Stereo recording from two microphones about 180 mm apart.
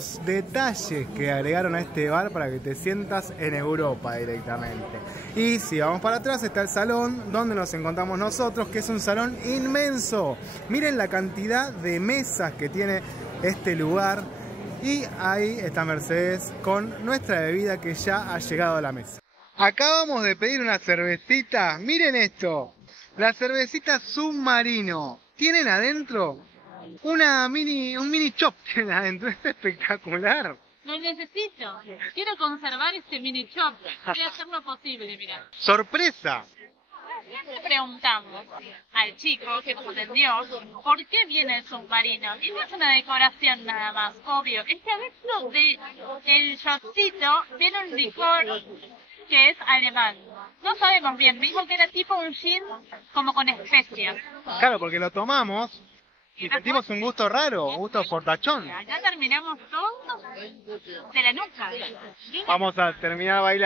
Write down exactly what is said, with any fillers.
Detalles que agregaron a este bar para que te sientas en Europa directamente. Y si vamos para atrás está el salón donde nos encontramos nosotros, que es un salón inmenso. Miren la cantidad de mesas que tiene este lugar. Y ahí está Mercedes con nuestra bebida que ya ha llegado a la mesa. Acabamos de pedir una cervecita. Miren esto, la cervecita Submarino. Tienen adentro una mini, un mini chop tienen adentro. Es espectacular. Lo necesito. Quiero conservar este mini chop. Quiero hacer lo posible, mira. ¡Sorpresa! Le preguntamos al chico que nos atendió por qué viene el submarino. Y no es una decoración nada más, obvio. Es que adentro del shotcito viene un licor que es alemán. No sabemos bien, me dijo que era tipo un gin como con especias. Claro, porque lo tomamos y sentimos un gusto raro, un gusto fortachón. Ya terminamos todos de la nuca. Vamos a terminar bailando.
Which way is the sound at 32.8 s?
30° left (ahead or behind).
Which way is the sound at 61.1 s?
5° left (ahead or behind).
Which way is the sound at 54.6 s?
5° left (ahead or behind).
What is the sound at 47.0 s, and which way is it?
Speech, 10° left (ahead or behind).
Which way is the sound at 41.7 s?
10° left (ahead or behind).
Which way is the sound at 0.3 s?
5° left (ahead or behind).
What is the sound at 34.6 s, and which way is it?
Speech, 25° left (ahead or behind).